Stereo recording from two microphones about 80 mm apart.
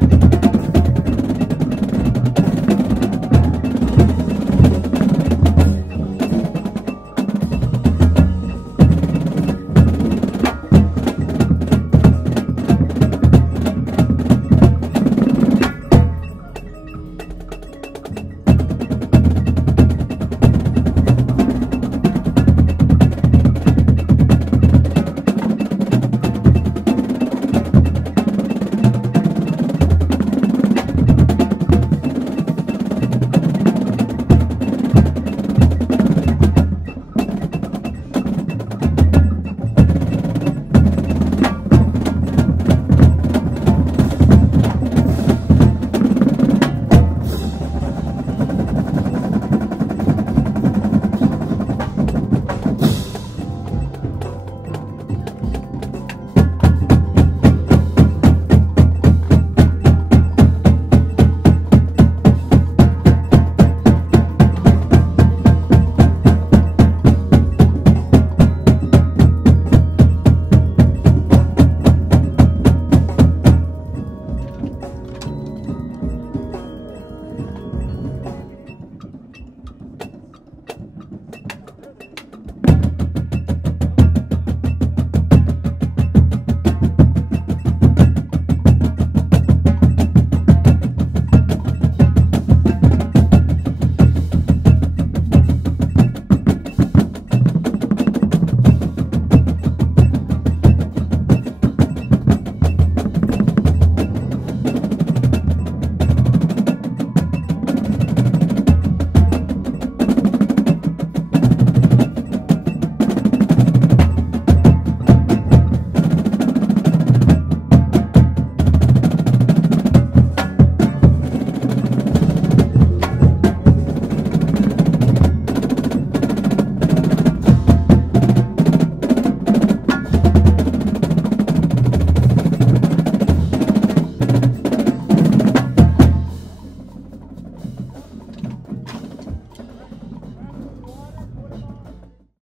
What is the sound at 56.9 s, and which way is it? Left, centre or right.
Music, right.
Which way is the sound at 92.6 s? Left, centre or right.
Right.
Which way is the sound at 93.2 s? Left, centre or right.
Centre.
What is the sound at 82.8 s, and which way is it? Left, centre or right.
Music, centre.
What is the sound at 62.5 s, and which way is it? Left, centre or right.
Music, right.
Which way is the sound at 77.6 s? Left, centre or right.
Left.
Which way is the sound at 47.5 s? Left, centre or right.
Right.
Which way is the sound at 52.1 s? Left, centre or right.
Right.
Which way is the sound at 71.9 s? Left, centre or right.
Right.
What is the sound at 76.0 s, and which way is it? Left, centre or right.
Music, left.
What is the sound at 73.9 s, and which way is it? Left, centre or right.
Music, left.